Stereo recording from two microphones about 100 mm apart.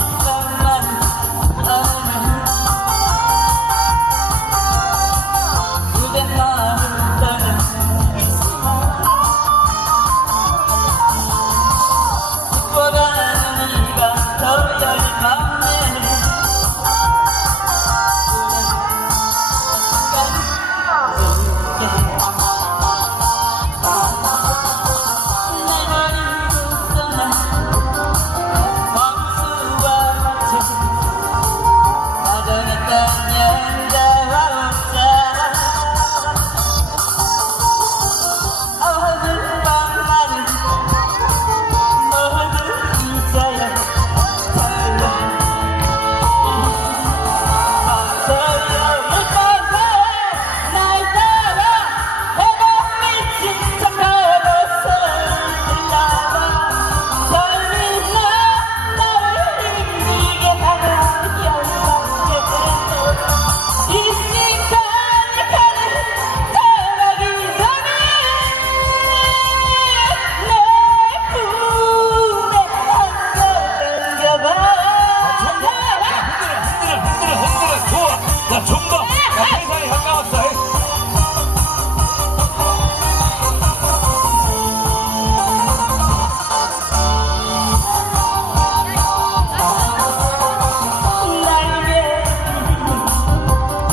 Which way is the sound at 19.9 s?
20° right (ahead or behind).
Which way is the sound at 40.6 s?
20° right (ahead or behind).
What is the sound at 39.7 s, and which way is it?
Music, 60° left (ahead or behind).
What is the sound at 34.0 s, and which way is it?
Music, 60° left (ahead or behind).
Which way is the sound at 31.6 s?
20° right (ahead or behind).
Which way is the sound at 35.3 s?
15° left (ahead or behind).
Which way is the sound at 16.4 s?
20° right (ahead or behind).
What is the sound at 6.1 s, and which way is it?
Music, 70° left (ahead or behind).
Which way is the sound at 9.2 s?
20° right (ahead or behind).